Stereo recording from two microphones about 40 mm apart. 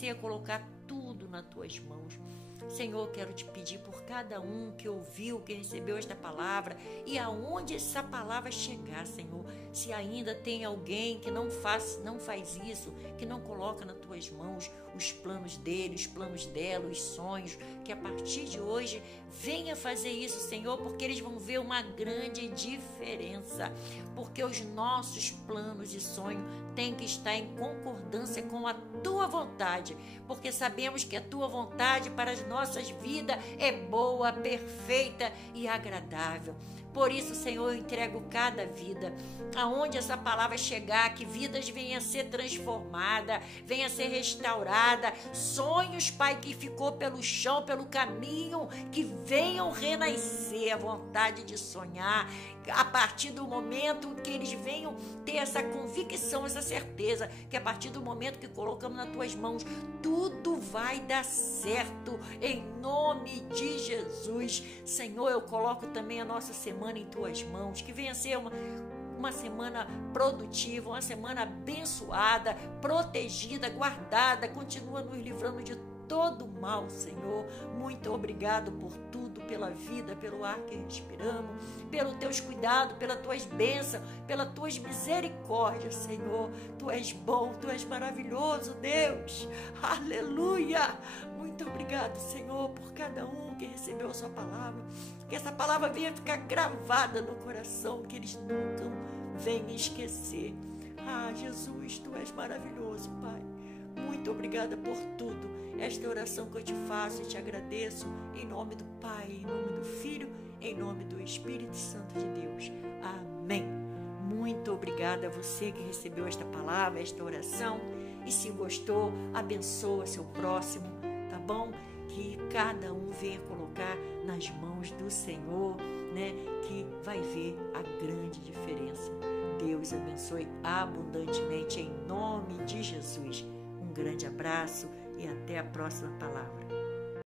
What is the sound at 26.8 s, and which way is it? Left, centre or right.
A woman's voice, centre.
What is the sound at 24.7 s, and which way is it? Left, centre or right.
A woman's voice, centre.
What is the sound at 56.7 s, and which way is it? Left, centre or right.
Speech, centre.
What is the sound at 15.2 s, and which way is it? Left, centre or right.
Speech, centre.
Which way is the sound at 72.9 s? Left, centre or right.
Centre.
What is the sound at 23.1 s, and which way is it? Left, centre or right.
Music, centre.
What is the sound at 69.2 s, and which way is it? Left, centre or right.
Music, left.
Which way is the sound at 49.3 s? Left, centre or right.
Centre.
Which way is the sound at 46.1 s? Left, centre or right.
Centre.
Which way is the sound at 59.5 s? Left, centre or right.
Centre.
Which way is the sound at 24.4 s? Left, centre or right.
Centre.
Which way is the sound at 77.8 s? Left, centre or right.
Centre.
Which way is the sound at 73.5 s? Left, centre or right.
Left.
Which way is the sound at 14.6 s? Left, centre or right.
Centre.